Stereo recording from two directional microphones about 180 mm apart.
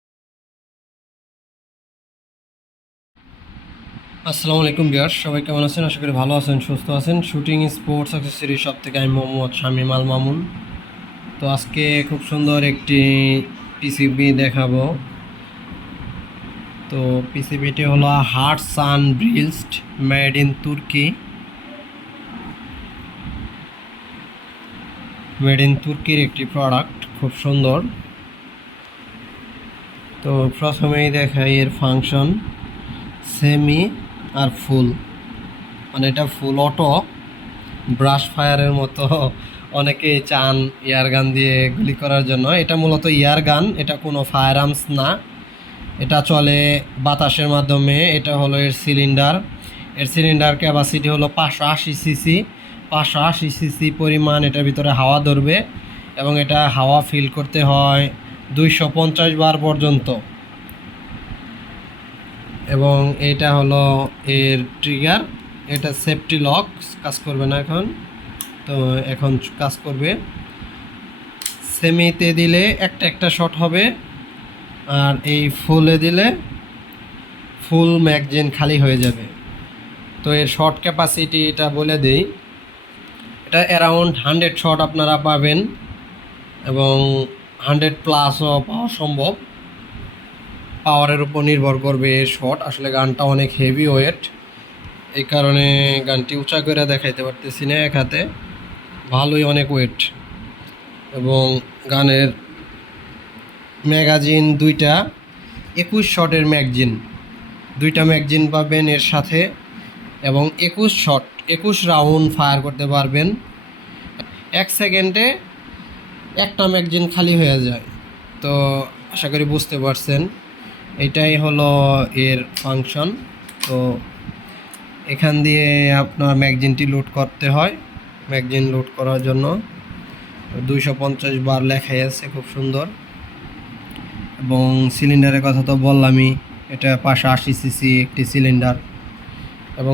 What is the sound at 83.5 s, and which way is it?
Speech, 15° right (ahead or behind).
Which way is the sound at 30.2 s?
10° right (ahead or behind).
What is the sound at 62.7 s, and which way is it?
Speech, 10° right (ahead or behind).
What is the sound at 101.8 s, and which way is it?
Speech, 25° right (ahead or behind).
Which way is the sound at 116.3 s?
25° right (ahead or behind).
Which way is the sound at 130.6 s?
15° right (ahead or behind).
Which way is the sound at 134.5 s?
15° right (ahead or behind).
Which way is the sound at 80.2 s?
10° right (ahead or behind).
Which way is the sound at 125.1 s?
10° right (ahead or behind).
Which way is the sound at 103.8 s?
25° right (ahead or behind).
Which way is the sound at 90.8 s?
10° right (ahead or behind).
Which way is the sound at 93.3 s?
15° right (ahead or behind).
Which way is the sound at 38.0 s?
5° right (ahead or behind).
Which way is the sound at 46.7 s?
15° right (ahead or behind).